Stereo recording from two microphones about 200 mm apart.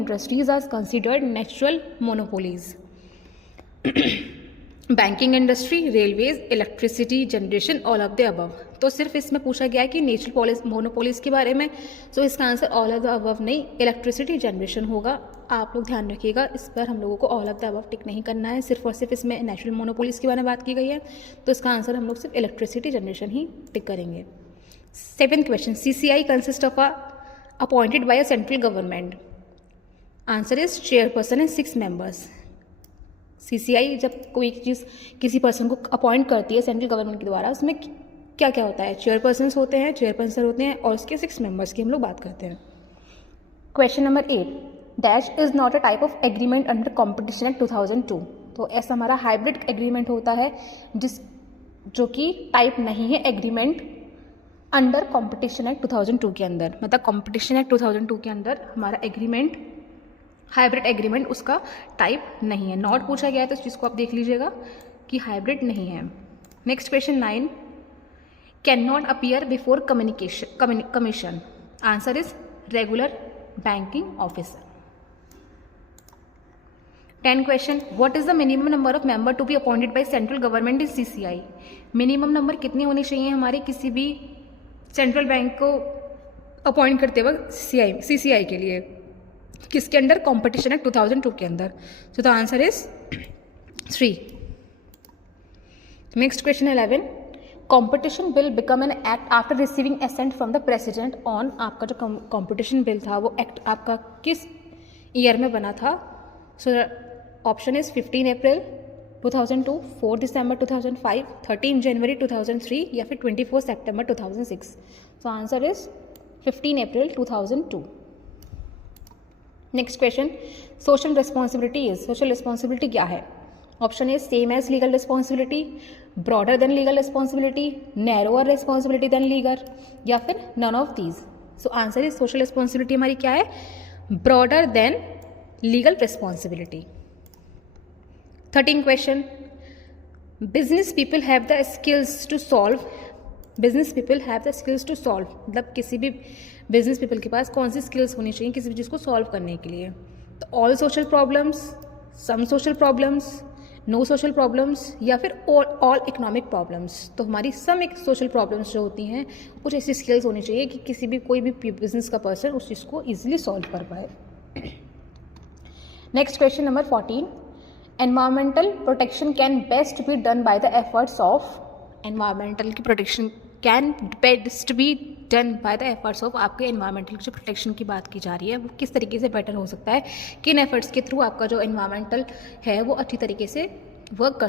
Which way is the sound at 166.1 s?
15° left (ahead or behind).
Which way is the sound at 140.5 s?
40° left (ahead or behind).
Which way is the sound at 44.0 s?
15° left (ahead or behind).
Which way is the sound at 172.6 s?
60° left (ahead or behind).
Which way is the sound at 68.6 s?
40° left (ahead or behind).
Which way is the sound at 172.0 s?
30° left (ahead or behind).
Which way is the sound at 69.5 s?
40° left (ahead or behind).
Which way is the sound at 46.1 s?
15° left (ahead or behind).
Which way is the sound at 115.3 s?
25° left (ahead or behind).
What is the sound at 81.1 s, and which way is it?
A woman's voice, 45° left (ahead or behind).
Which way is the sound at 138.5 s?
40° left (ahead or behind).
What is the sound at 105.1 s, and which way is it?
A woman's voice, 40° left (ahead or behind).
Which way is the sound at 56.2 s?
40° left (ahead or behind).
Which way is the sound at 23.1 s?
35° left (ahead or behind).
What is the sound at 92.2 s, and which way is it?
A woman's voice, 50° left (ahead or behind).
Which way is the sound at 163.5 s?
20° left (ahead or behind).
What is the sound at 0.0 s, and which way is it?
A woman's voice, 15° left (ahead or behind).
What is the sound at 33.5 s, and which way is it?
A woman's voice, 40° left (ahead or behind).